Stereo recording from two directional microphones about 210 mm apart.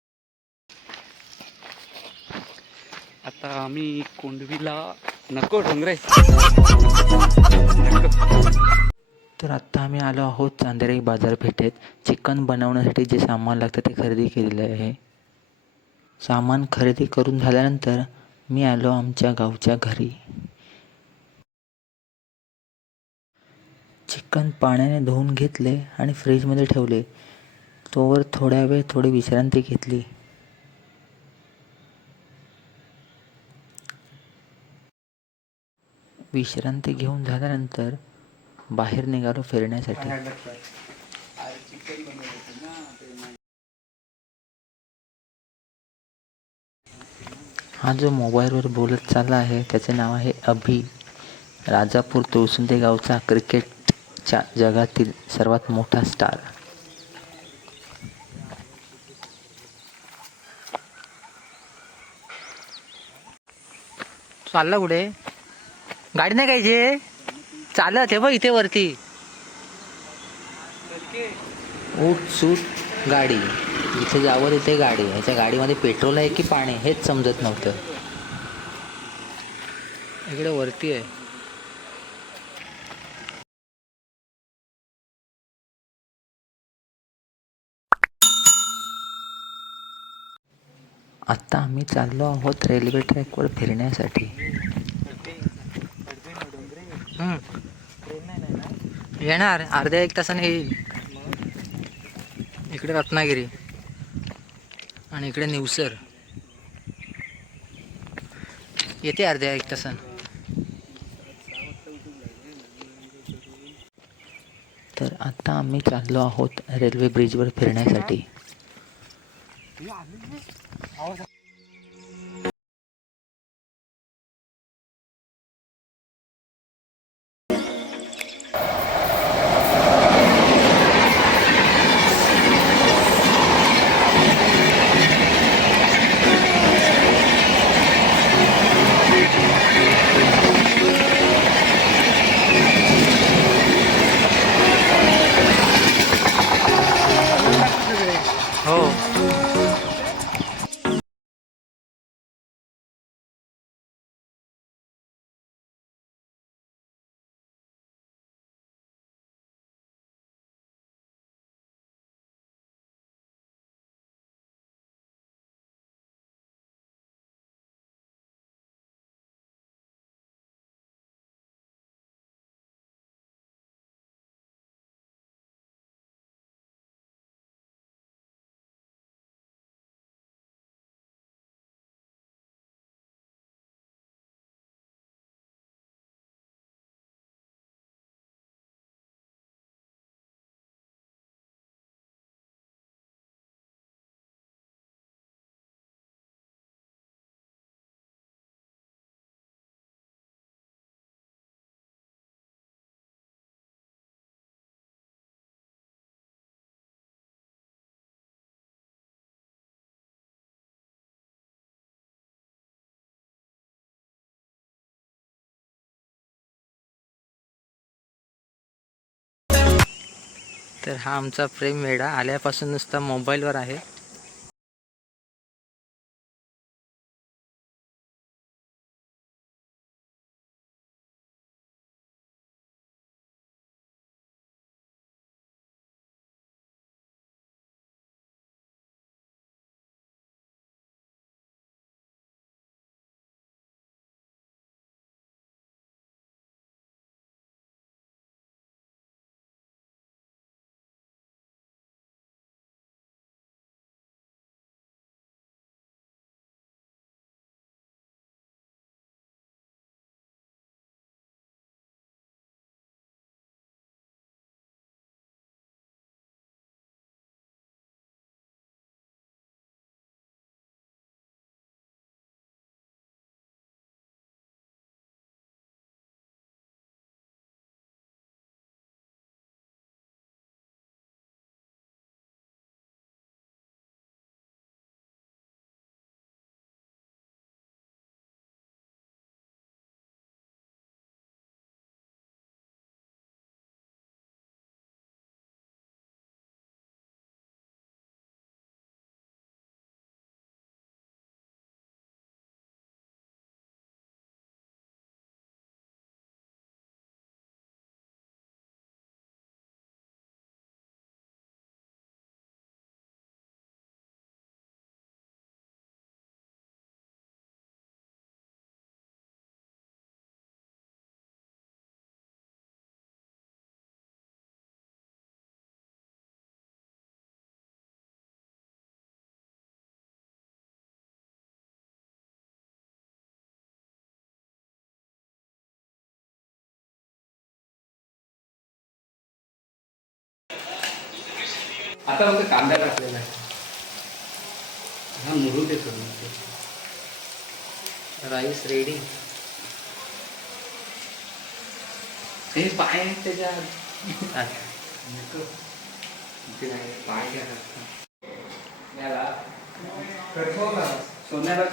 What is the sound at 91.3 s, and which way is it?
Speech, 40° left (ahead or behind).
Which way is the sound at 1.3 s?
25° left (ahead or behind).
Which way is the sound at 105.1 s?
Centre (ahead or behind).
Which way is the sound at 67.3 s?
5° left (ahead or behind).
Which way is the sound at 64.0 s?
5° right (ahead or behind).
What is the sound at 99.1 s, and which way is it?
Speech, centre (ahead or behind).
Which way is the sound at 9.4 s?
30° left (ahead or behind).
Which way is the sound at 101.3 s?
10° left (ahead or behind).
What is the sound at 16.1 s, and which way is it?
Speech, 35° left (ahead or behind).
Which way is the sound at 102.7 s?
5° right (ahead or behind).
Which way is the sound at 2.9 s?
Centre (ahead or behind).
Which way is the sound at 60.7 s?
5° left (ahead or behind).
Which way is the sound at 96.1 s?
Centre (ahead or behind).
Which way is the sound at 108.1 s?
5° right (ahead or behind).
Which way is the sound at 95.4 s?
15° right (ahead or behind).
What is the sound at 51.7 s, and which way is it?
Speech, 40° left (ahead or behind).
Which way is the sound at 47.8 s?
35° left (ahead or behind).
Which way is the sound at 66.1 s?
15° right (ahead or behind).